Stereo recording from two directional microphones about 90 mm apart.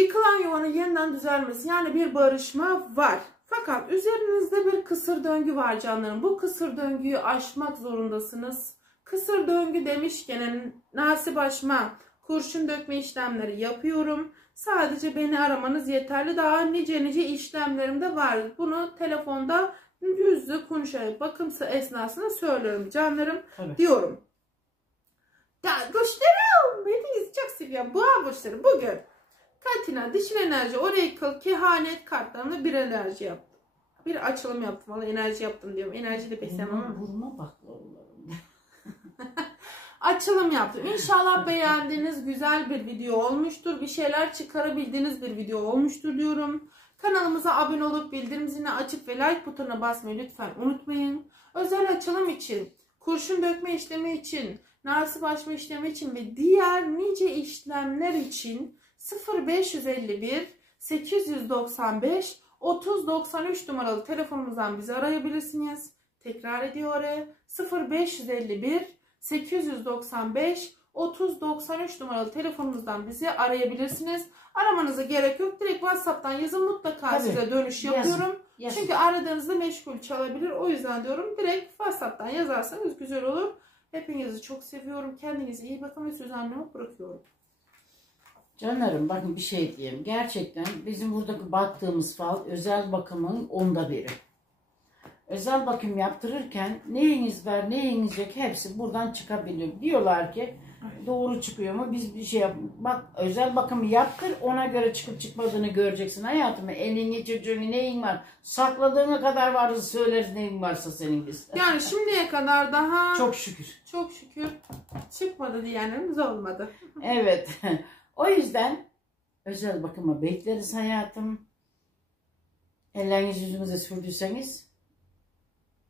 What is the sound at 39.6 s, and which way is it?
A woman's voice, 35° right (ahead or behind).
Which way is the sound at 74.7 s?
35° right (ahead or behind).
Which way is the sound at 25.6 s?
30° right (ahead or behind).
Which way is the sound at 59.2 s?
35° right (ahead or behind).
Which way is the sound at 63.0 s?
30° right (ahead or behind).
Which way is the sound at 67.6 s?
30° right (ahead or behind).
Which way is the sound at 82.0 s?
35° right (ahead or behind).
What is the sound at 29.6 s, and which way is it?
A woman's voice, 40° right (ahead or behind).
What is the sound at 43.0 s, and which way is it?
Speech, 35° right (ahead or behind).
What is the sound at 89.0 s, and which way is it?
Speech, 30° left (ahead or behind).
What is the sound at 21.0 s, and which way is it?
A woman's voice, 25° right (ahead or behind).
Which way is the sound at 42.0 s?
35° right (ahead or behind).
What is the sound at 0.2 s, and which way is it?
A woman's voice, 30° right (ahead or behind).